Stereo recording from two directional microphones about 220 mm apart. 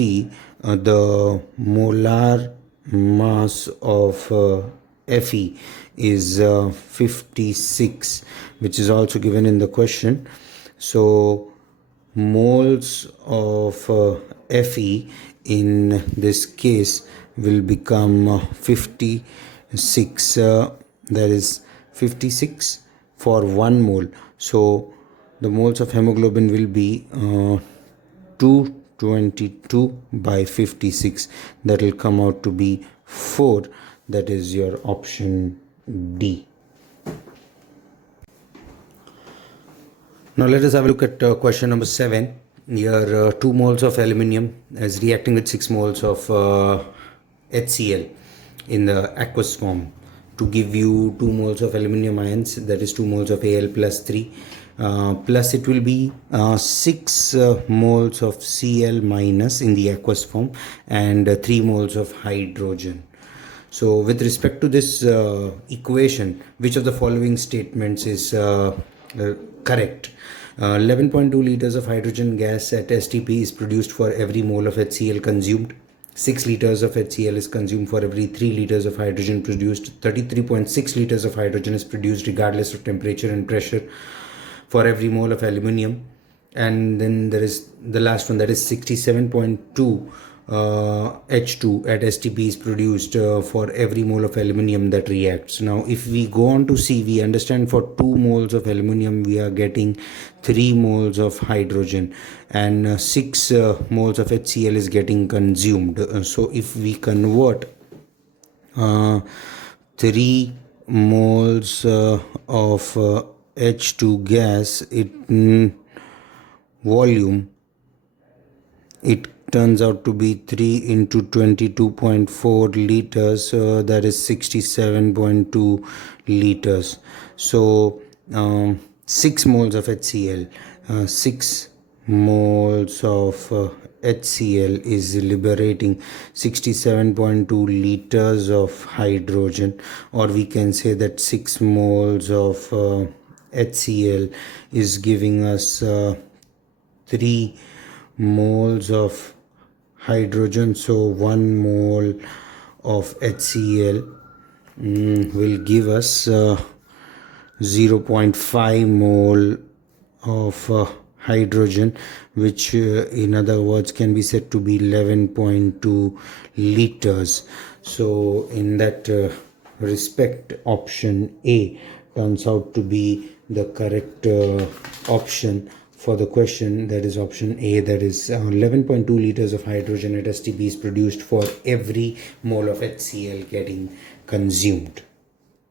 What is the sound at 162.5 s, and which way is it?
Speech, 55° right (ahead or behind).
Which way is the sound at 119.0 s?
50° right (ahead or behind).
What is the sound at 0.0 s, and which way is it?
Speech, 50° right (ahead or behind).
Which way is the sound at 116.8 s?
55° right (ahead or behind).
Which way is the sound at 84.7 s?
55° right (ahead or behind).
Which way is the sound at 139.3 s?
55° right (ahead or behind).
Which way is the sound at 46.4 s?
50° right (ahead or behind).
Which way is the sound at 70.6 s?
50° right (ahead or behind).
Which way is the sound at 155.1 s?
45° right (ahead or behind).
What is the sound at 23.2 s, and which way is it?
Speech, 50° right (ahead or behind).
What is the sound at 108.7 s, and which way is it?
Speech, 50° right (ahead or behind).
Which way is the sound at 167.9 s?
40° right (ahead or behind).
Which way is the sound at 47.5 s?
55° right (ahead or behind).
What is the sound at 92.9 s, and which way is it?
Speech, 50° right (ahead or behind).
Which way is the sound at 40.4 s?
45° right (ahead or behind).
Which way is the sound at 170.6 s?
30° right (ahead or behind).